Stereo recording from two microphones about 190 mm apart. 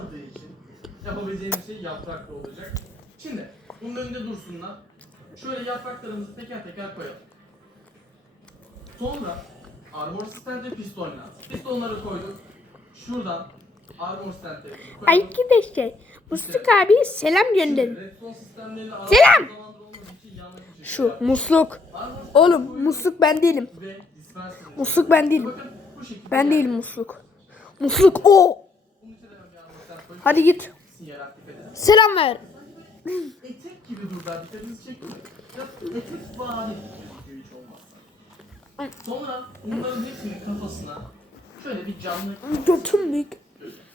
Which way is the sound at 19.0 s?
5° left (ahead or behind).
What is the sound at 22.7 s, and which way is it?
A woman's voice, 15° left (ahead or behind).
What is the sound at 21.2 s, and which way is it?
A woman's voice, centre (ahead or behind).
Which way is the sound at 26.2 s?
10° left (ahead or behind).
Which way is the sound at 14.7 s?
10° left (ahead or behind).